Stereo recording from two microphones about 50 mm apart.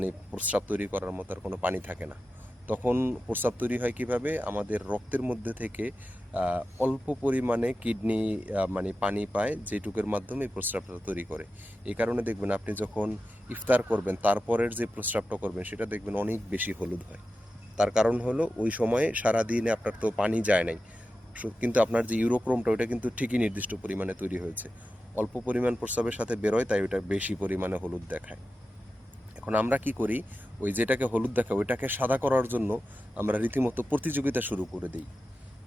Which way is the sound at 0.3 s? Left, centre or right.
Right.